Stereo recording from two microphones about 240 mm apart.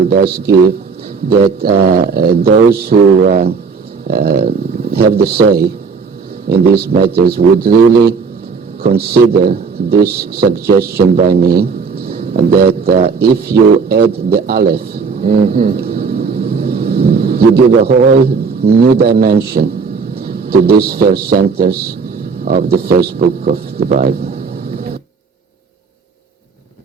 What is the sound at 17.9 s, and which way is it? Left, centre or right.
A man's voice, right.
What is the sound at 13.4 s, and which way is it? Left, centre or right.
A man's voice, right.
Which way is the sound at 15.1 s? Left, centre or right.
Right.